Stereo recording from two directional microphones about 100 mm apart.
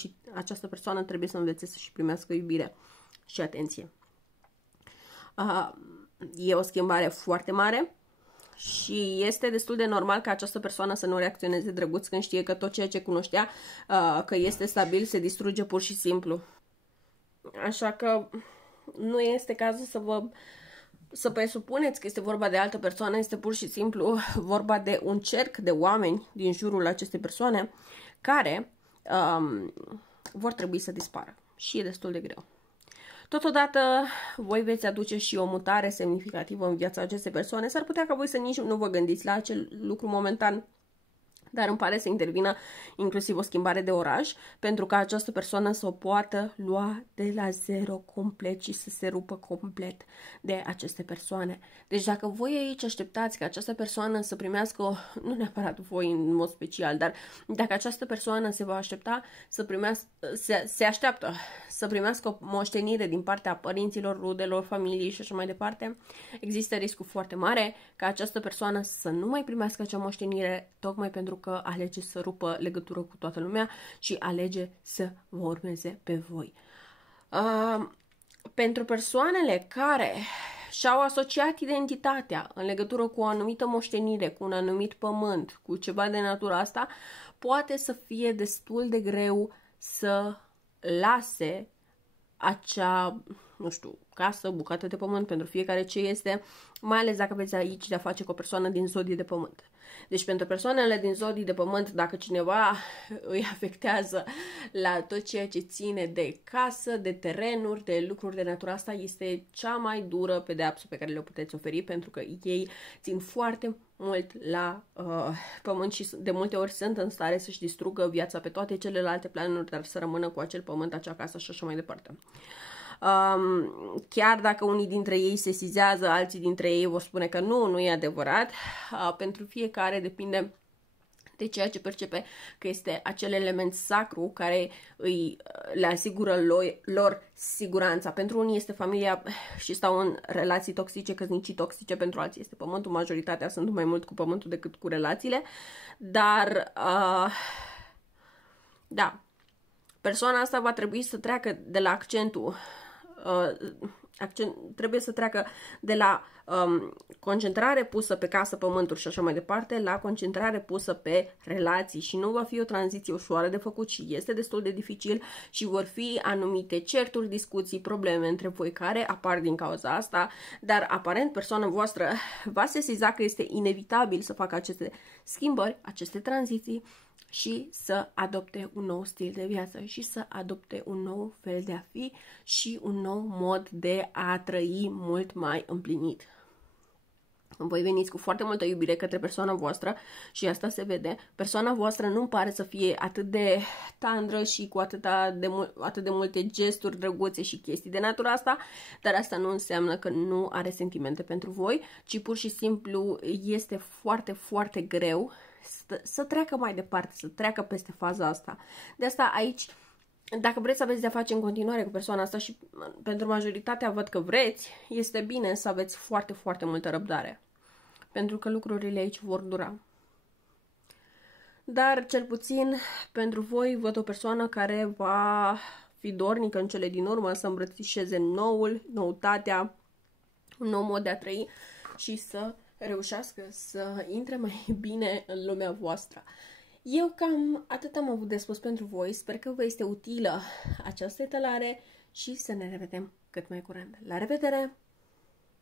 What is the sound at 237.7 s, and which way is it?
Speech, 45° left (ahead or behind).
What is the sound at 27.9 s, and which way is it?
Speech, 15° left (ahead or behind).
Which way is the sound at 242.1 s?
40° left (ahead or behind).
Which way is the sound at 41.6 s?
25° left (ahead or behind).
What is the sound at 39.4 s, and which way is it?
Speech, 45° left (ahead or behind).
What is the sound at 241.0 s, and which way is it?
Speech, 80° left.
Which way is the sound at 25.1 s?
45° left (ahead or behind).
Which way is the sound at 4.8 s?
30° left (ahead or behind).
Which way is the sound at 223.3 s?
15° left (ahead or behind).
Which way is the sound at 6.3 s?
25° left (ahead or behind).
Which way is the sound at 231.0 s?
15° left (ahead or behind).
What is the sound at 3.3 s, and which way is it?
Speech, 5° left (ahead or behind).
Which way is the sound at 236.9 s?
60° left (ahead or behind).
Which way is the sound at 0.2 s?
20° left (ahead or behind).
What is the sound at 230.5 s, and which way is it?
Speech, 5° left (ahead or behind).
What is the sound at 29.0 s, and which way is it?
Speech, 30° left (ahead or behind).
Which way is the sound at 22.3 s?
Centre (ahead or behind).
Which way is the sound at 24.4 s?
30° left (ahead or behind).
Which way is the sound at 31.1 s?
15° left (ahead or behind).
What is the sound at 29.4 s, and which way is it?
Speech, 40° left (ahead or behind).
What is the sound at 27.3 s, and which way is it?
Speech, 40° left (ahead or behind).